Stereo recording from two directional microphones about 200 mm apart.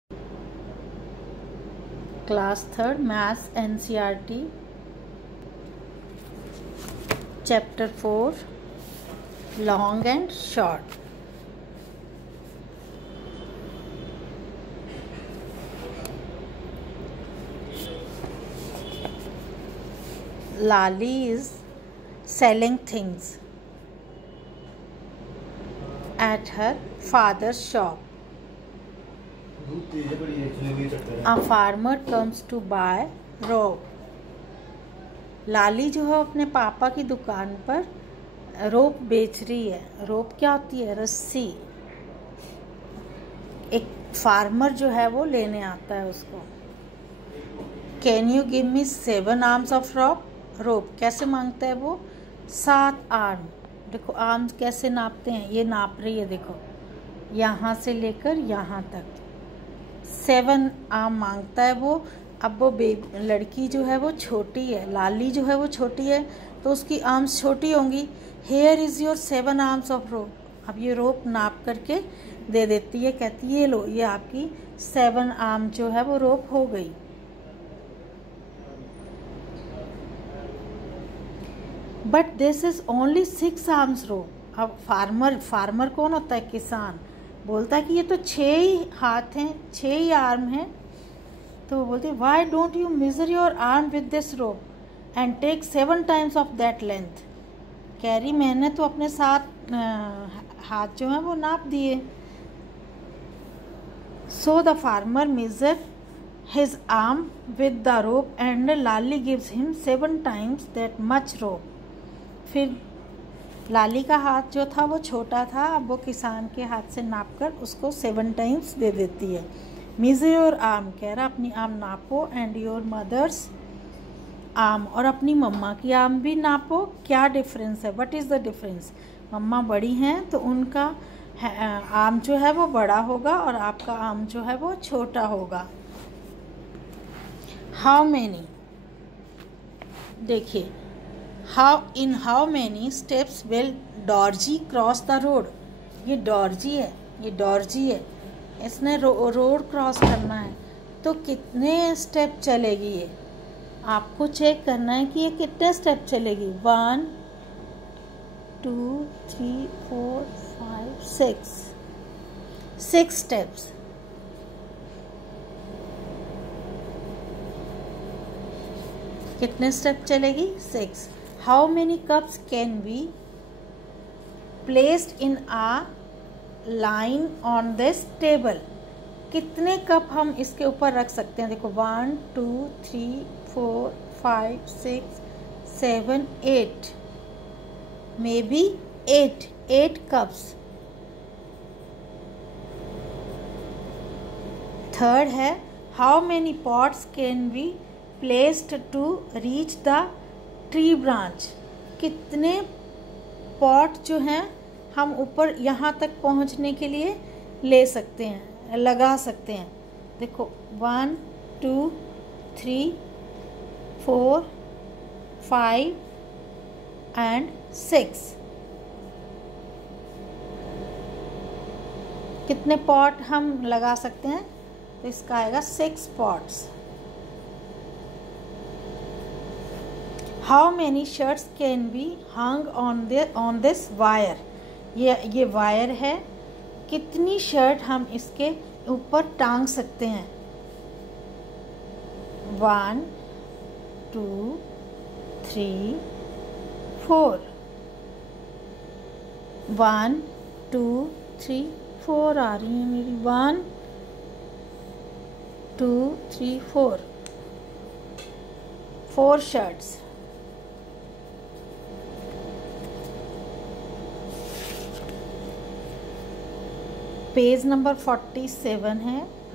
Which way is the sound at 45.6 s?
5° right (ahead or behind).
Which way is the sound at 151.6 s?
15° left (ahead or behind).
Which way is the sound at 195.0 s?
Centre (ahead or behind).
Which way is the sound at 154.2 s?
5° left (ahead or behind).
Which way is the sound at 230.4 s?
Centre (ahead or behind).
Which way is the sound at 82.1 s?
5° right (ahead or behind).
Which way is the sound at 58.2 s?
15° left (ahead or behind).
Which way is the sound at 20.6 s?
10° right (ahead or behind).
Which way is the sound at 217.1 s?
Centre (ahead or behind).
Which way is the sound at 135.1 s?
Centre (ahead or behind).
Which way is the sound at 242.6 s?
5° left (ahead or behind).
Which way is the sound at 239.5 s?
20° left (ahead or behind).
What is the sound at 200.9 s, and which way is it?
A woman's voice, 5° left (ahead or behind).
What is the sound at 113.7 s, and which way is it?
A woman's voice, centre (ahead or behind).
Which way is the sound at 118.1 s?
Centre (ahead or behind).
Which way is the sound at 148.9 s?
5° right (ahead or behind).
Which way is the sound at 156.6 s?
30° left (ahead or behind).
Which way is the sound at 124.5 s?
Centre (ahead or behind).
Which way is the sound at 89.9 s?
Centre (ahead or behind).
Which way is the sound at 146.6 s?
10° left (ahead or behind).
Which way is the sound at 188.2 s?
5° right (ahead or behind).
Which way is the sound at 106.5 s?
Centre (ahead or behind).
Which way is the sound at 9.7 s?
55° right (ahead or behind).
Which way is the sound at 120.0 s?
Centre (ahead or behind).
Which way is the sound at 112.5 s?
5° right (ahead or behind).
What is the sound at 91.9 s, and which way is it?
A woman's voice, 5° right (ahead or behind).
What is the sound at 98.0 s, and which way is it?
A woman's voice, centre (ahead or behind).